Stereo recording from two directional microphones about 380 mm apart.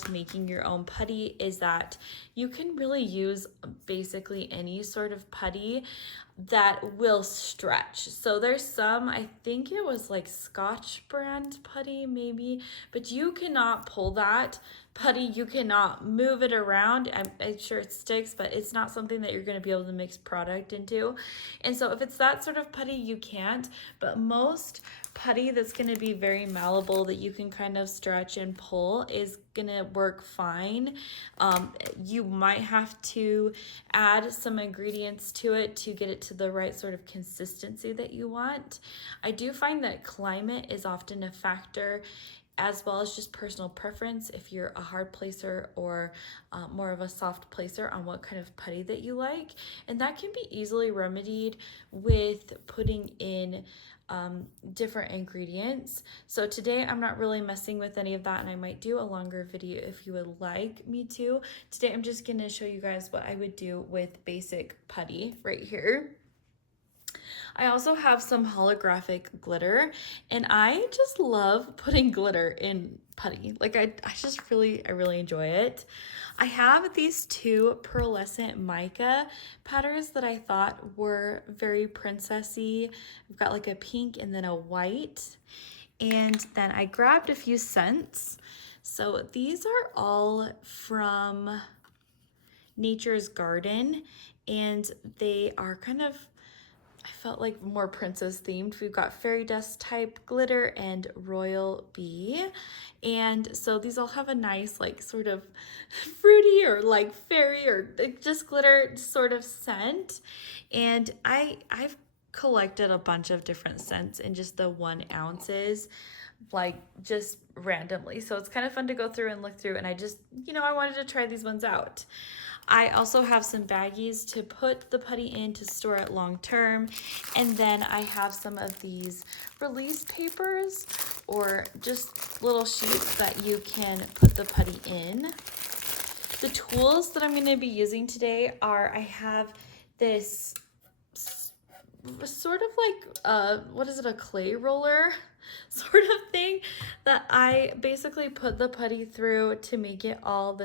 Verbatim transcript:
making your own putty is that you can really use basically any sort of putty that will stretch. So there's some, I think it was like Scotch brand putty maybe, but you cannot pull that putty, you cannot move it around. I'm, I'm sure it sticks, but it's not something that you're going to be able to mix product into. And so if it's that sort of putty, you can't, but most putty that's going to be very malleable that you can kind of stretch and pull is going to work fine. Um, you might have to add some ingredients to it to get it to the right sort of consistency that you want. I do find that climate is often a factor, as well as just personal preference, if you're a hard placer or uh, more of a soft placer, on what kind of putty that you like. And that can be easily remedied with putting in um, different ingredients. So today I'm not really messing with any of that, and I might do a longer video if you would like me to. Today I'm just gonna show you guys what I would do with basic putty right here. I also have some holographic glitter, and I just love putting glitter in putty. Like I, I just really, I really enjoy it. I have these two pearlescent mica patterns that I thought were very princessy. I've got like a pink and then a white. And then I grabbed a few scents. So these are all from Nature's Garden, and they are kind of, I felt like more princess themed. We've got fairy dust type glitter and royal bee. And so these all have a nice like sort of fruity or like fairy or just glitter sort of scent. And I, I've collected a bunch of different scents in just the one ounces, like just randomly. So it's kind of fun to go through and look through, and I just, you know, I wanted to try these ones out. I also have some baggies to put the putty in to store it long term. And then I have some of these release papers, or just little sheets that you can put the putty in. The tools that I'm going to be using today are, I have this sort of like, uh, what is it, a clay roller sort of thing that I basically put the putty through to make it all the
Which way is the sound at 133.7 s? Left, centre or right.
Centre.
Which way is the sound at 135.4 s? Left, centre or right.
Centre.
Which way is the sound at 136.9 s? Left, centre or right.
Centre.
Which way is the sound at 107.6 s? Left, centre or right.
Centre.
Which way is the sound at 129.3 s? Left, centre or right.
Centre.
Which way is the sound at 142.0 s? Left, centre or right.
Centre.